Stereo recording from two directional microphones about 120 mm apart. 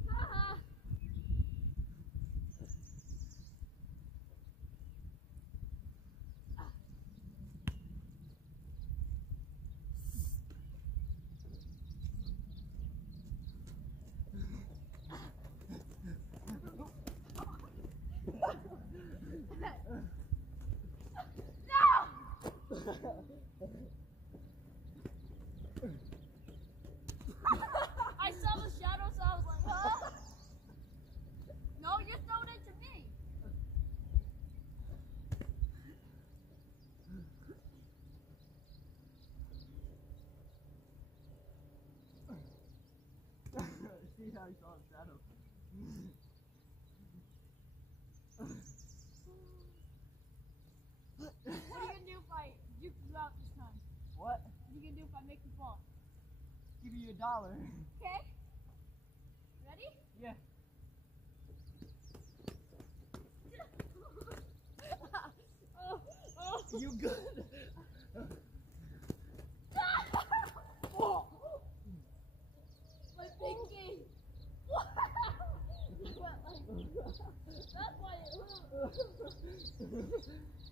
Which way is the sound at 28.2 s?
30° right (ahead or behind).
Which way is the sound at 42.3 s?
25° left (ahead or behind).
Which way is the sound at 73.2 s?
45° left (ahead or behind).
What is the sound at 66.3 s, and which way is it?
Bird, 25° left (ahead or behind).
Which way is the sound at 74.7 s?
45° left (ahead or behind).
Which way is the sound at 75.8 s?
50° left (ahead or behind).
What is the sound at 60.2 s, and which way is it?
A woman's voice, 10° left (ahead or behind).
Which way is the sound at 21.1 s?
15° left (ahead or behind).